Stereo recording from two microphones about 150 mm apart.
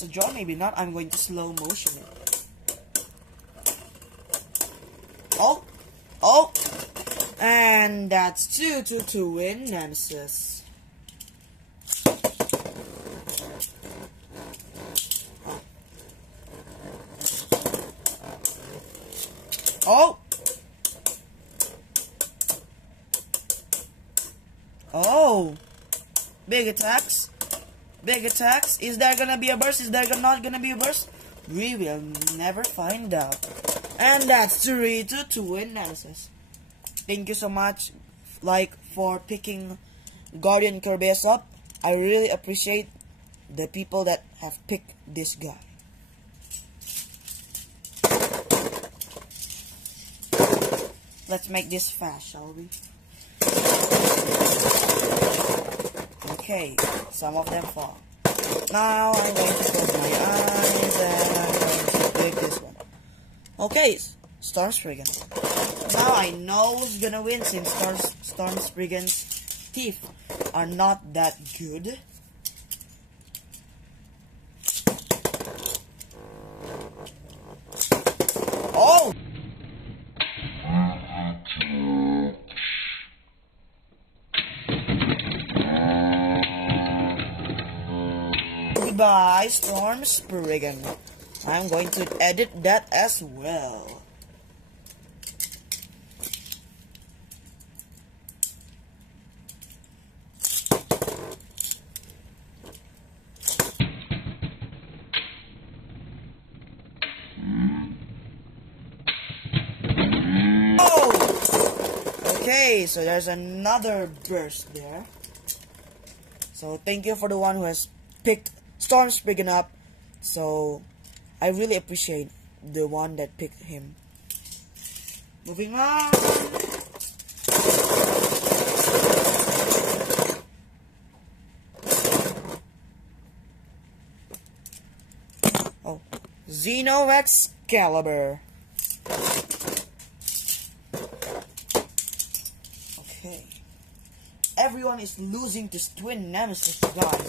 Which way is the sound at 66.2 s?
60° right (ahead or behind).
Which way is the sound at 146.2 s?
50° right (ahead or behind).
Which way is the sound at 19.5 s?
65° right (ahead or behind).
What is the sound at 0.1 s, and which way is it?
Speech, 50° right (ahead or behind).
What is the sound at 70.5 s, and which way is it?
Speech, 55° right (ahead or behind).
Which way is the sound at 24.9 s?
65° right (ahead or behind).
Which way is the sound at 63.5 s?
45° right (ahead or behind).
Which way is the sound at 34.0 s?
45° right (ahead or behind).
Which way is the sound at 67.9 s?
55° right (ahead or behind).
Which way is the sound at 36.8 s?
65° right (ahead or behind).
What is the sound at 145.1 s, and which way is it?
Speech, 70° right (ahead or behind).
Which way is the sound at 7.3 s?
50° right (ahead or behind).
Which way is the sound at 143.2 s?
55° right (ahead or behind).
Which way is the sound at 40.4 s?
35° right (ahead or behind).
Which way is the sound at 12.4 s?
Centre (ahead or behind).